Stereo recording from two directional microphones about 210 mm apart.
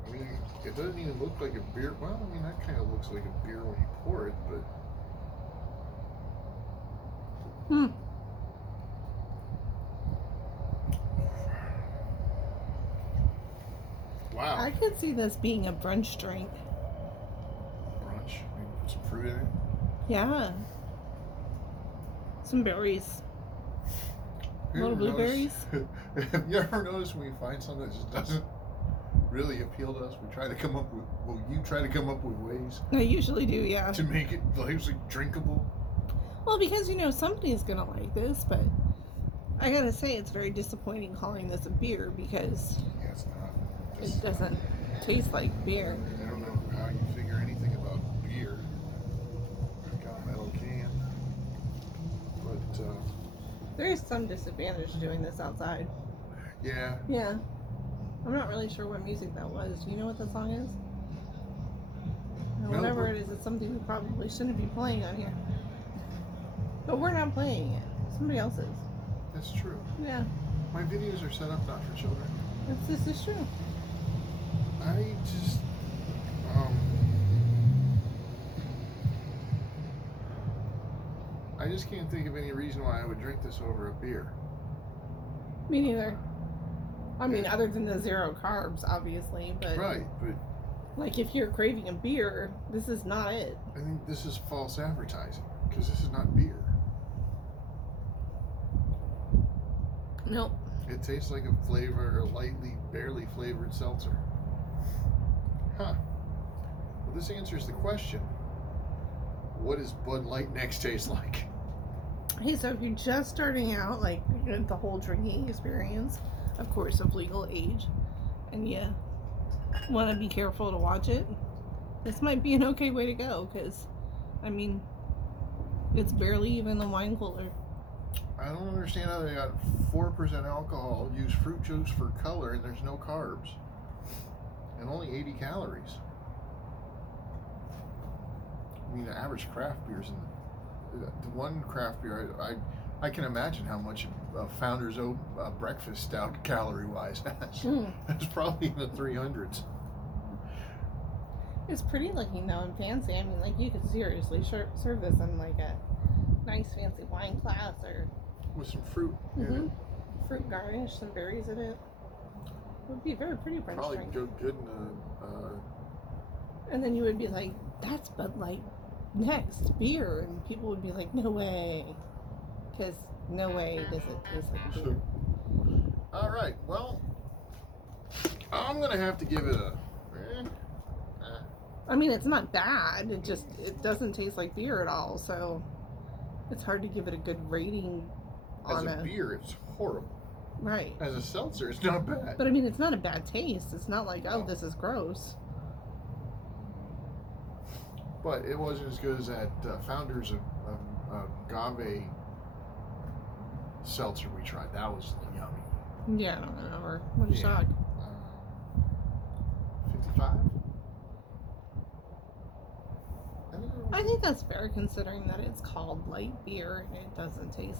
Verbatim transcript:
I mean, it doesn't even look like a beer. Well, I mean, that kind of looks like a beer when you pour it, but. Hmm. Wow. I could see this being a brunch drink. Brunch? Maybe put some fruit in it? Yeah. Some berries. Little blueberries. Have you ever noticed when we find something that just doesn't really appeal to us, we try to come up with, well, you try to come up with ways. I usually do, yeah. To make it like drinkable. Well, because, you know, somebody's going to like this, but I got to say it's very disappointing calling this a beer because yeah, it's not. This it doesn't not. taste like beer. I don't know how you figure anything about beer. It's got a metal can. But, uh... there is some disadvantage to doing this outside. Yeah. Yeah. I'm not really sure what music that was. Do you know what the song is? No, whatever it is, it's something we probably shouldn't be playing on here. But we're not playing it. Somebody else is. That's true. Yeah. My videos are set up not for children. That's, this is true. I just... Um... I just can't think of any reason why I would drink this over a beer. Me neither. I mean, yeah. Other than the zero carbs, obviously, but... Right, but... like, if you're craving a beer, this is not it. I think this is false advertising, because this is not beer. Nope. It tastes like a flavor, a lightly, barely flavored seltzer. Huh. Well, this answers the question. What does Bud Light Next taste like? Hey, so if you're just starting out, like, the whole drinking experience, of course, of legal age, and you want to be careful to watch it, this might be an okay way to go, because, I mean, it's barely even a wine cooler. I don't understand how they got four percent alcohol, use fruit juice for color, and there's no carbs, and only eighty calories. I mean, the average craft beers, and the one craft beer, I, I, I can imagine how much a Founder's Oat uh, breakfast stout calorie-wise has. Mm. It's probably in the three hundreds. It's pretty looking though and fancy. I mean, like, you could seriously serve this in like a nice fancy wine glass or with some fruit mm-hmm. in it. Fruit garnish, some berries in it. It would be very pretty French Probably drink. Probably go good in a. Uh, and then you would be like, "That's Bud Light Next beer," and people would be like, "No way," because no way does it taste like beer. All right, well, I'm gonna have to give it a. Eh, eh. I mean, it's not bad. It just it doesn't taste like beer at all, so it's hard to give it a good rating. As on a, a beer, it's horrible. Right. As a seltzer, it's not bad. But I mean, it's not a bad taste. It's not like, oh, this is gross. But it wasn't as good as that uh, Founder's uh, agave seltzer we tried. That was yummy. Yeah, I don't remember. What a yeah. shock. Uh, fifty-five? I think that's fair considering that it's called light beer and it doesn't taste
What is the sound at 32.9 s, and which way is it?
Speech, 30° left (ahead or behind).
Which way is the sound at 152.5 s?
20° left (ahead or behind).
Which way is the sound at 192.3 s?
25° left (ahead or behind).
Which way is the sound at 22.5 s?
30° left (ahead or behind).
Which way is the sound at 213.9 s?
25° left (ahead or behind).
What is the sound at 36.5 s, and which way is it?
Speech, 25° left (ahead or behind).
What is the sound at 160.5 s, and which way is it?
Speech, 20° left (ahead or behind).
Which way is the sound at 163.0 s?
20° left (ahead or behind).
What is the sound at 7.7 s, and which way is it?
Speech, 20° left (ahead or behind).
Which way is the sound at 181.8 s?
20° left (ahead or behind).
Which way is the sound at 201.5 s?
5° left (ahead or behind).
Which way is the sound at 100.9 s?
5° left (ahead or behind).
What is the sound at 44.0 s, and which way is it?
A woman's voice, 25° left (ahead or behind).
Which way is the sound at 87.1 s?
20° left (ahead or behind).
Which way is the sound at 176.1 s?
Centre (ahead or behind).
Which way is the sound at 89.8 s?
Centre (ahead or behind).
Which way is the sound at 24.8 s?
30° left (ahead or behind).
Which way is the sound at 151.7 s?
20° left (ahead or behind).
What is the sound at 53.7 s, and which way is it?
Speech, 15° left (ahead or behind).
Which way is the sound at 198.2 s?
5° left (ahead or behind).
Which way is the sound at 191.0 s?
5° left (ahead or behind).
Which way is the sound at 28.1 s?
Centre (ahead or behind).